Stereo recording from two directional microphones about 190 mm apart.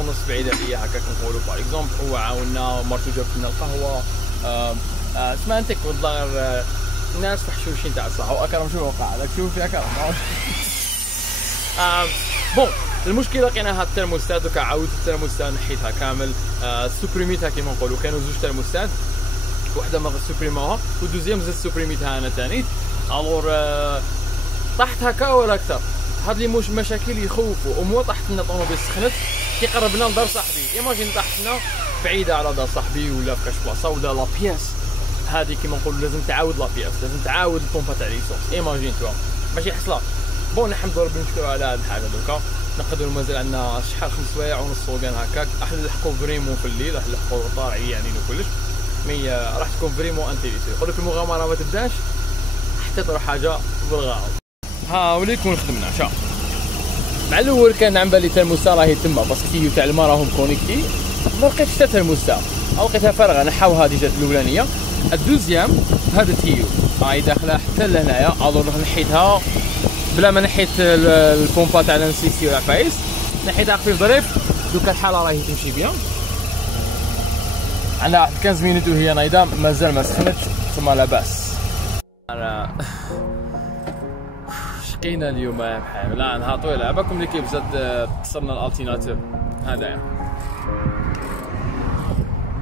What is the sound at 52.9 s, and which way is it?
Speech, 5° left (ahead or behind).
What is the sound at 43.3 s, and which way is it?
Speech, 5° left (ahead or behind).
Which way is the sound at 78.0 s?
15° right (ahead or behind).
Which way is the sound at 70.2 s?
Centre (ahead or behind).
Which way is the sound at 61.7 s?
5° left (ahead or behind).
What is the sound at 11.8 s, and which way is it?
Speech, 5° left (ahead or behind).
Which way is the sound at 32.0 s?
5° left (ahead or behind).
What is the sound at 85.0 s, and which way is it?
Speech, 5° left (ahead or behind).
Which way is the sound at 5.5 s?
Centre (ahead or behind).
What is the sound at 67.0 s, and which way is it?
Speech, centre (ahead or behind).